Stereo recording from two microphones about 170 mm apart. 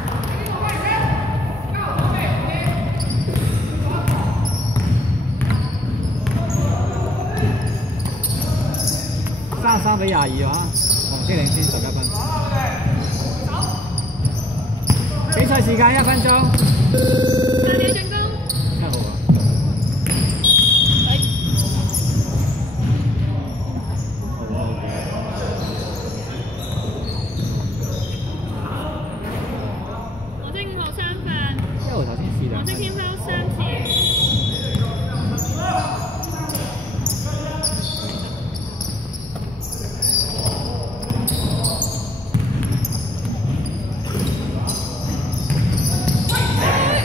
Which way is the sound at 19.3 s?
35° right (ahead or behind).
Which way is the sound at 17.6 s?
50° right (ahead or behind).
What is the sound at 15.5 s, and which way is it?
Speech, 55° right (ahead or behind).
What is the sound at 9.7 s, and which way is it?
Speech, 55° right (ahead or behind).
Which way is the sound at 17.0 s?
25° right (ahead or behind).